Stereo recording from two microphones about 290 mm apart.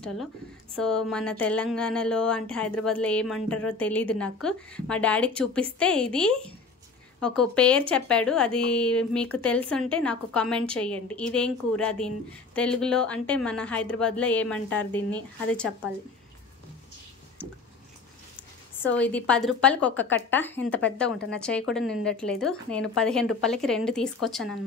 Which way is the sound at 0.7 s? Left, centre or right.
Centre.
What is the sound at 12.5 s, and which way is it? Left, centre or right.
Speech, centre.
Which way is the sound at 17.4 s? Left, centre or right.
Centre.